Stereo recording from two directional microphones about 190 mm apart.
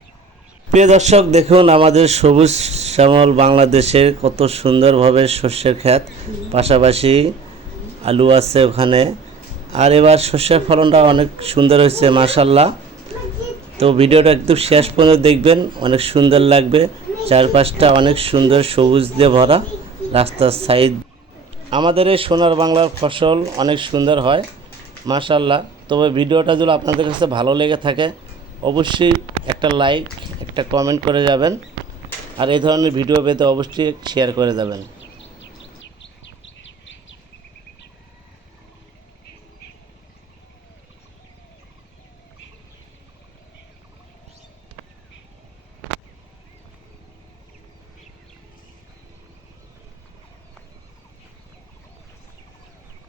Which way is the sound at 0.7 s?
40° right (ahead or behind).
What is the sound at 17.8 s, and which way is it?
A man's voice, 30° right (ahead or behind).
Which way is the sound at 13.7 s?
30° right (ahead or behind).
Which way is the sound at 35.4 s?
75° left (ahead or behind).